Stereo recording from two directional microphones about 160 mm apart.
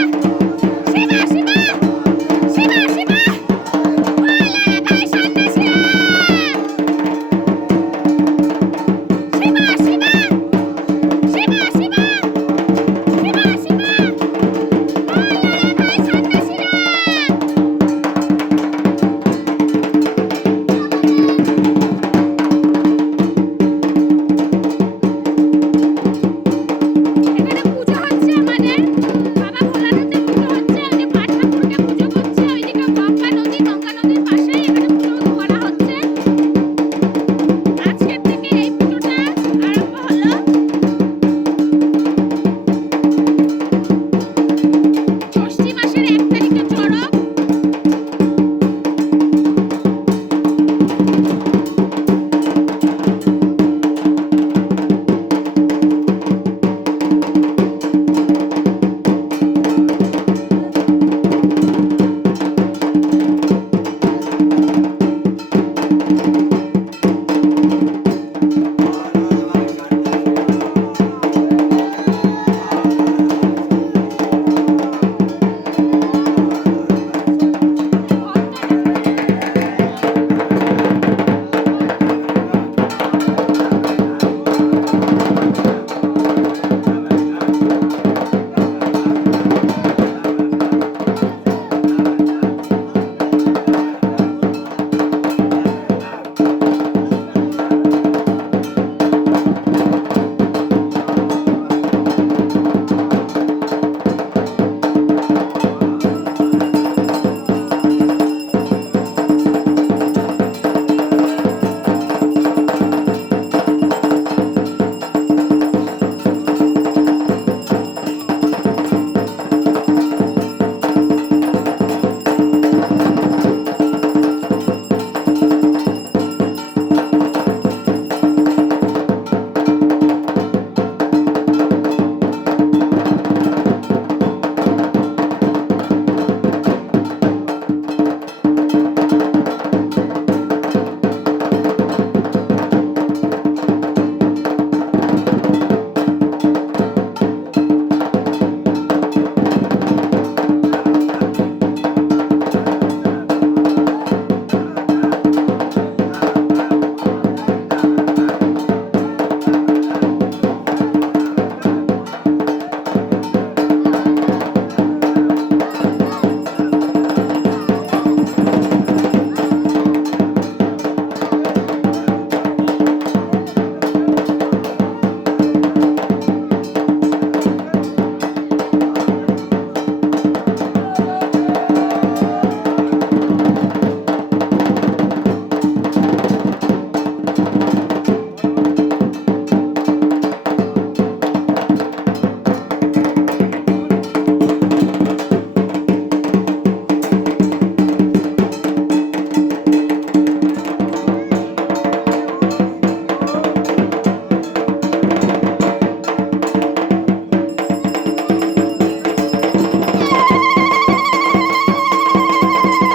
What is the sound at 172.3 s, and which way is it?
Music, 35° right (ahead or behind).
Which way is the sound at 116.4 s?
25° right (ahead or behind).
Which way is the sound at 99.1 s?
30° right (ahead or behind).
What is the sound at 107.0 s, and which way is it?
Music, 30° right (ahead or behind).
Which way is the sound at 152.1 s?
30° right (ahead or behind).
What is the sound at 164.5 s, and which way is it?
Music, 30° right (ahead or behind).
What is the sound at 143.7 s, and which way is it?
Music, 30° right (ahead or behind).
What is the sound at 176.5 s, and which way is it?
Music, 30° right (ahead or behind).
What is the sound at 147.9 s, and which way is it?
Music, 30° right (ahead or behind).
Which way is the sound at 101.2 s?
30° right (ahead or behind).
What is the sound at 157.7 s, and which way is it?
Music, 30° right (ahead or behind).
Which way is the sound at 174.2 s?
35° right (ahead or behind).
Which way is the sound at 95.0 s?
35° right (ahead or behind).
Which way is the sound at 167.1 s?
30° right (ahead or behind).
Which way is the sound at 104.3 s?
35° right (ahead or behind).